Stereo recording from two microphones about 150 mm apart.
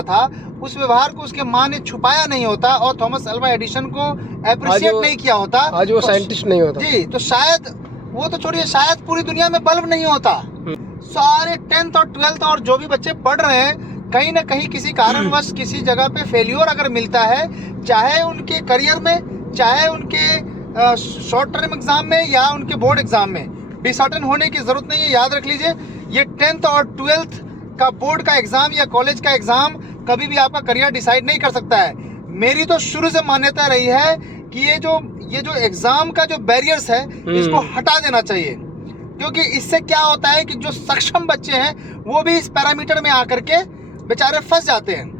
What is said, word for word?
था उस व्यवहार को उसके माँ ने छुपाया नहीं होता और थॉमस अल्वा एडिसन को एप्रिशिएट नहीं किया होता, आज वो साइंटिस्ट नहीं होता जी, तो शायद वो तो छोड़िए, शायद पूरी दुनिया में बल्ब नहीं होता। सारे टेंथ और ट्वेल्थ और जो भी बच्चे पढ़ रहे हैं, कहीं ना कहीं किसी कारणवश किसी जगह पे फेल्योर अगर मिलता है, चाहे उनके करियर में, चाहे उनके शॉर्ट टर्म एग्जाम में या उनके बोर्ड एग्जाम में, डिसर्टन होने की जरूरत नहीं है। याद रख लीजिए, ये टेंथ और ट्वेल्थ का बोर्ड का एग्जाम या कॉलेज का एग्जाम कभी भी आपका करियर डिसाइड नहीं कर सकता है। मेरी तो शुरू से मान्यता रही है कि ये जो ये जो एग्जाम का जो बैरियर्स है इसको हटा देना चाहिए, क्योंकि इससे क्या होता है कि जो सक्षम बच्चे हैं वो भी इस पैरामीटर में आकर के बेचारे फंस जाते हैं।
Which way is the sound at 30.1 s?
25° right (ahead or behind).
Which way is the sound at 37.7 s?
15° right (ahead or behind).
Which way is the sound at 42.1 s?
15° right (ahead or behind).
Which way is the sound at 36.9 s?
35° right (ahead or behind).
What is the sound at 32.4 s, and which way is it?
A man's voice, 15° right (ahead or behind).